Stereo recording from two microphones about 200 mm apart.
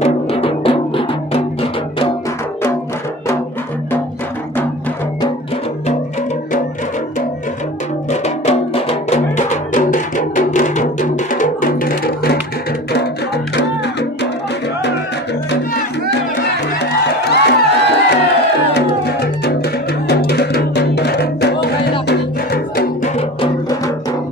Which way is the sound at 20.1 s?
55° left (ahead or behind).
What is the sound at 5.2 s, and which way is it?
Music, 30° left (ahead or behind).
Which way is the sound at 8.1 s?
35° left (ahead or behind).